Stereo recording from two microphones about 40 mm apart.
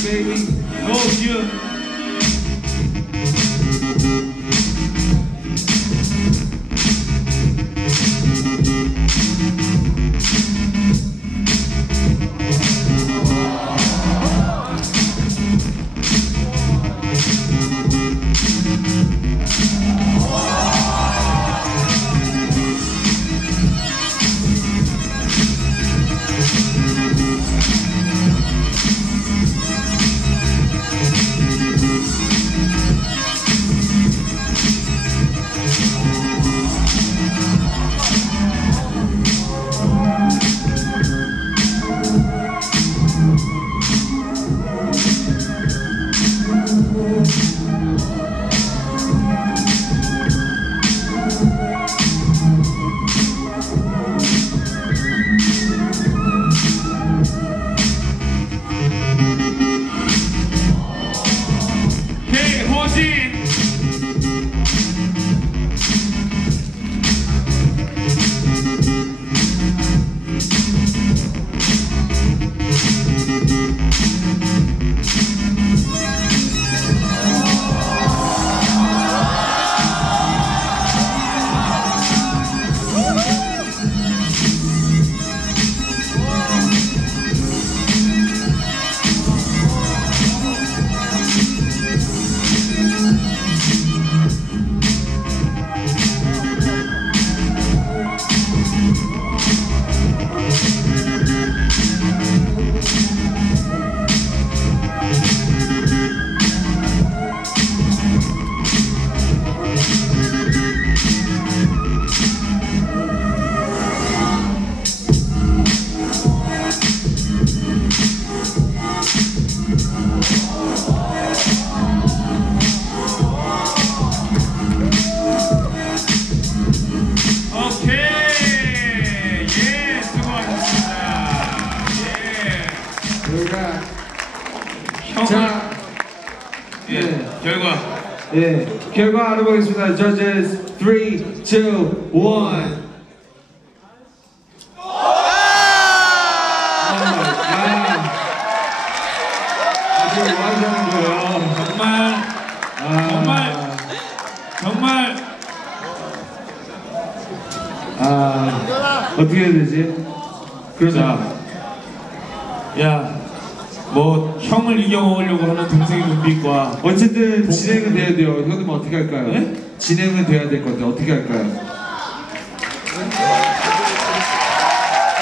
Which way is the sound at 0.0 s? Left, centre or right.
Centre.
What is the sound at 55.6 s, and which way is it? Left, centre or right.
Music, centre.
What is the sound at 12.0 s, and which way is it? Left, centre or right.
Music, left.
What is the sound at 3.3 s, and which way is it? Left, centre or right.
Music, left.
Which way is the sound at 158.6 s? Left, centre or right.
Left.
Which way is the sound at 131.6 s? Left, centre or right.
Centre.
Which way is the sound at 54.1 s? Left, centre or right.
Left.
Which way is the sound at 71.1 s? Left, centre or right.
Left.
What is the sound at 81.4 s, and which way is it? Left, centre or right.
Music, centre.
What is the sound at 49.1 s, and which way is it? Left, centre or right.
Music, centre.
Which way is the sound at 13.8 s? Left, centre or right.
Centre.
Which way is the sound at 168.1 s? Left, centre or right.
Centre.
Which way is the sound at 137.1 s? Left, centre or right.
Centre.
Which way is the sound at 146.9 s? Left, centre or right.
Centre.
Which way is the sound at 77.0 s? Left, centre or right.
Left.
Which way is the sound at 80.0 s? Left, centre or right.
Centre.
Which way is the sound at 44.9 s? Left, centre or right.
Left.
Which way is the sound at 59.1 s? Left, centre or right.
Left.